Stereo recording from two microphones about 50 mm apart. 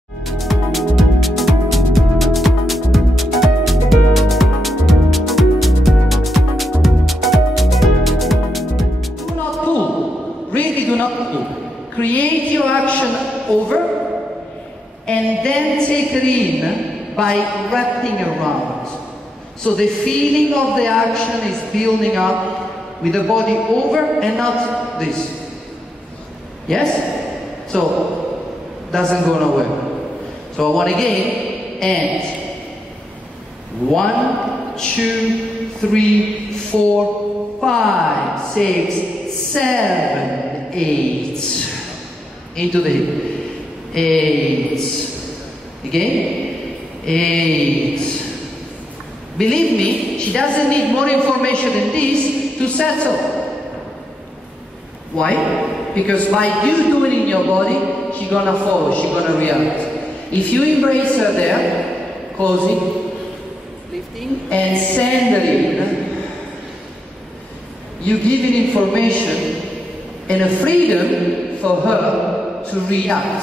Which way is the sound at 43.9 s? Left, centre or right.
Centre.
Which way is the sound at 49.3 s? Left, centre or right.
Centre.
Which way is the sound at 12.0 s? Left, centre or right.
Left.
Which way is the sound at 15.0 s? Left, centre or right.
Centre.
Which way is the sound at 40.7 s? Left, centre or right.
Centre.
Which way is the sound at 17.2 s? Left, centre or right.
Centre.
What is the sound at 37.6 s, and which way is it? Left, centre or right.
Speech, centre.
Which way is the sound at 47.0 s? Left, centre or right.
Centre.